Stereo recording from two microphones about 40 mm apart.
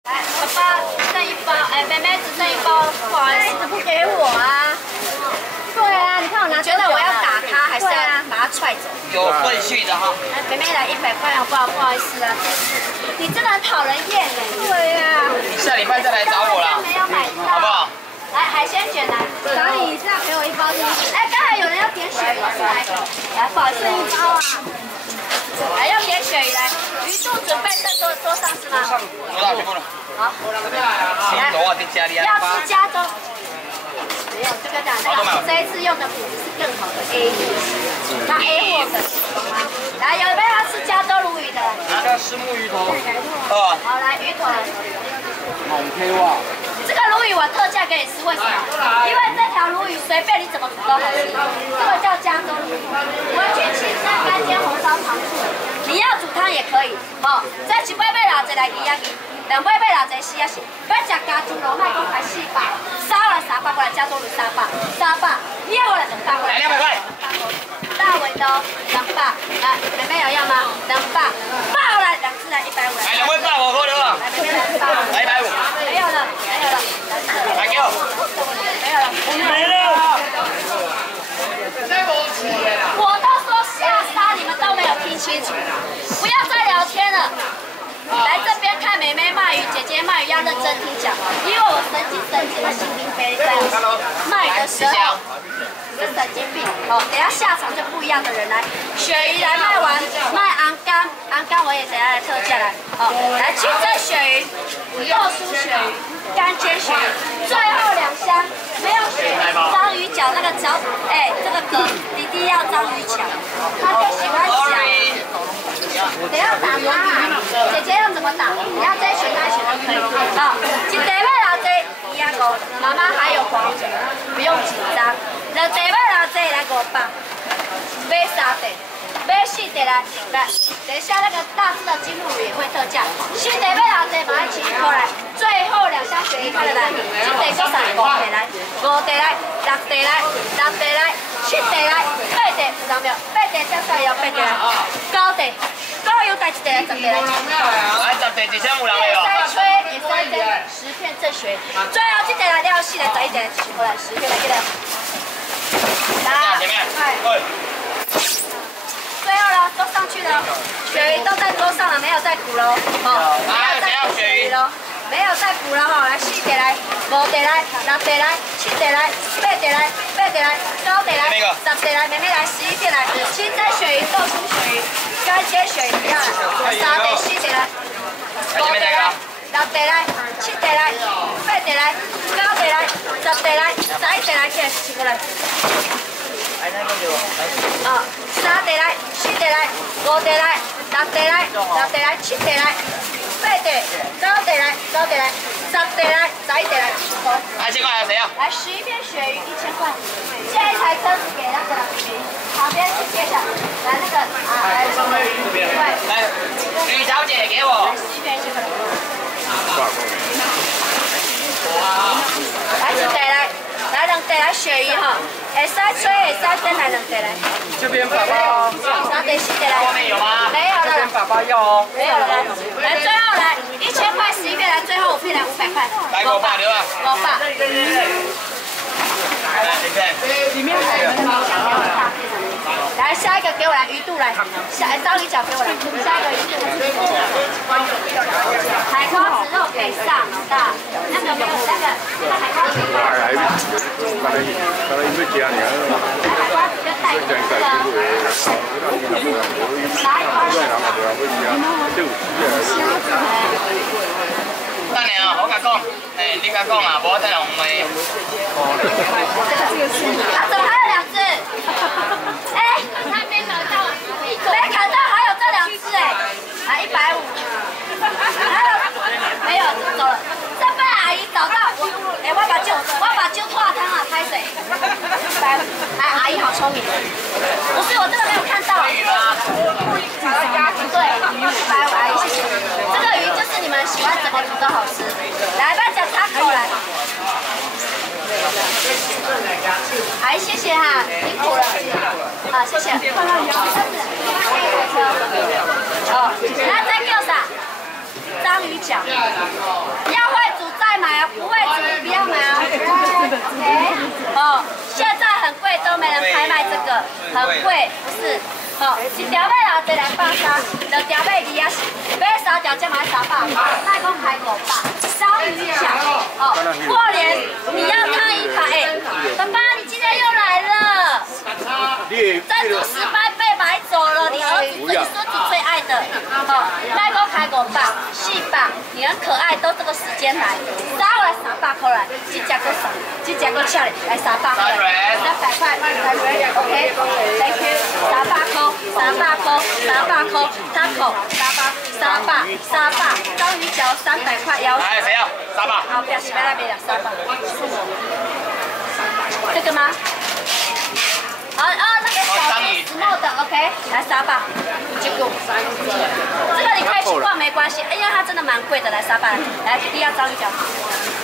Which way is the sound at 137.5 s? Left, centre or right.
Centre.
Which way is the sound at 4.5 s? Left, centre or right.
Centre.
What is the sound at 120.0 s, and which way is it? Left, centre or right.
A woman's voice, centre.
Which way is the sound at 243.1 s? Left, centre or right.
Centre.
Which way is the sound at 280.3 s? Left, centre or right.
Centre.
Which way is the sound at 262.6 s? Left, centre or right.
Centre.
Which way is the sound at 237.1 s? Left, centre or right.
Centre.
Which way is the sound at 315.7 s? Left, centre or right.
Centre.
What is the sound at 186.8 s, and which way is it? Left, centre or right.
Speech, centre.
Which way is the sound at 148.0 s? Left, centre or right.
Centre.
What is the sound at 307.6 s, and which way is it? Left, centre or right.
A woman's voice, centre.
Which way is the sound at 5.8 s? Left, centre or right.
Centre.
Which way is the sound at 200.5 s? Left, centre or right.
Centre.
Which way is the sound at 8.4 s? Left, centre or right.
Centre.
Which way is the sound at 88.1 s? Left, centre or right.
Centre.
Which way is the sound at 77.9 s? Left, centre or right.
Centre.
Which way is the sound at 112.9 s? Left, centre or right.
Centre.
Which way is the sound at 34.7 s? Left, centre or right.
Centre.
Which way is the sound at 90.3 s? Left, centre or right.
Centre.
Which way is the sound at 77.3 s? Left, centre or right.
Centre.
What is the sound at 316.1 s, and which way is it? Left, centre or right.
Chatter, centre.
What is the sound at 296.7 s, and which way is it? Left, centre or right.
Chatter, centre.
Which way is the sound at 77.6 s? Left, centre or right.
Centre.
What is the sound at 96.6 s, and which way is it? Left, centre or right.
Speech, centre.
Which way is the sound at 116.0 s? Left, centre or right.
Centre.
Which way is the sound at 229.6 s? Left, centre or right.
Centre.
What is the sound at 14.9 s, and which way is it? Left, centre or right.
Speech, centre.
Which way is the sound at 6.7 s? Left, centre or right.
Centre.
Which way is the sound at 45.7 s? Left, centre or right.
Centre.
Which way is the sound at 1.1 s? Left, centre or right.
Centre.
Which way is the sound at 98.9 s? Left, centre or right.
Centre.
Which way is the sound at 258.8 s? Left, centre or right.
Centre.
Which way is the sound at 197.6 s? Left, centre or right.
Centre.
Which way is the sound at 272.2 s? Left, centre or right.
Centre.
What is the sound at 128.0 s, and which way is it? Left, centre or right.
A woman's voice, centre.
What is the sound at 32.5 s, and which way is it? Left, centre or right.
Speech, centre.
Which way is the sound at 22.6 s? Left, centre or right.
Centre.